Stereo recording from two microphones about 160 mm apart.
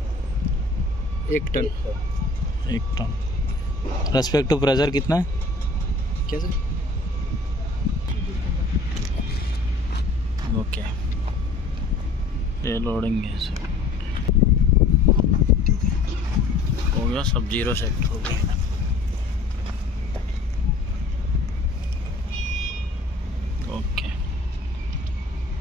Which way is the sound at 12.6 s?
20° left (ahead or behind).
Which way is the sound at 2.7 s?
25° left (ahead or behind).